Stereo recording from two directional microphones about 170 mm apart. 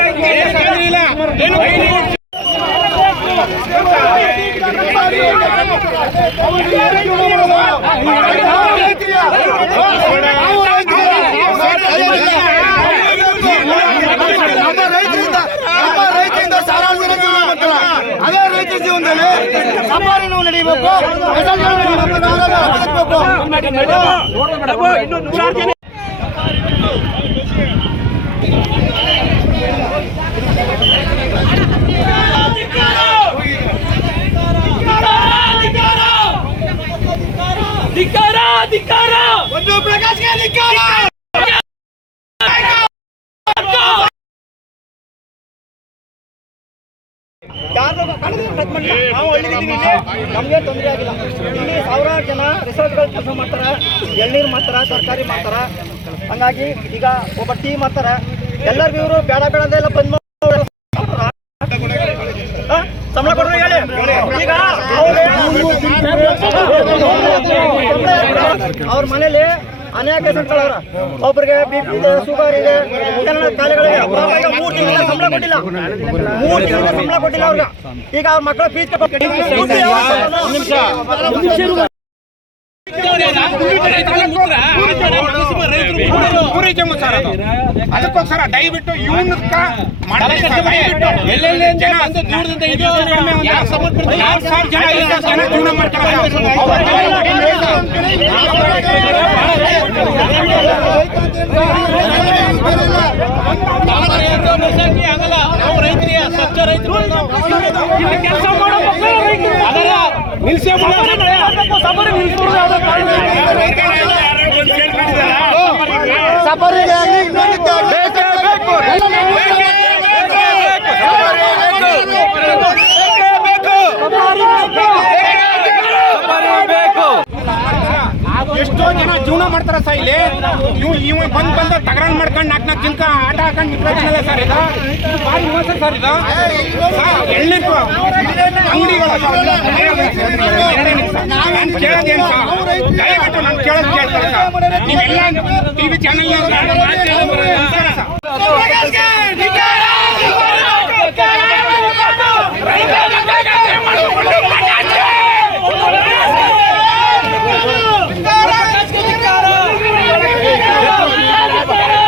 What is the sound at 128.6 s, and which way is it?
Speech, 30° left (ahead or behind).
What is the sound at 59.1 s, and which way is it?
Vehicle, 20° left (ahead or behind).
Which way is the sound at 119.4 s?
80° left.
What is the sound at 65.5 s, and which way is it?
Speech, 50° left (ahead or behind).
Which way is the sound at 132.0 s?
40° left (ahead or behind).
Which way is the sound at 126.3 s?
10° right (ahead or behind).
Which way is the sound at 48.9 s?
35° left (ahead or behind).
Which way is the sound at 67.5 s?
35° left (ahead or behind).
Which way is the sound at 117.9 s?
20° right (ahead or behind).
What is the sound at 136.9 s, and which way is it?
Speech, 40° left (ahead or behind).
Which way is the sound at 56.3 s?
30° left (ahead or behind).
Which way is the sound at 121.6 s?
35° left (ahead or behind).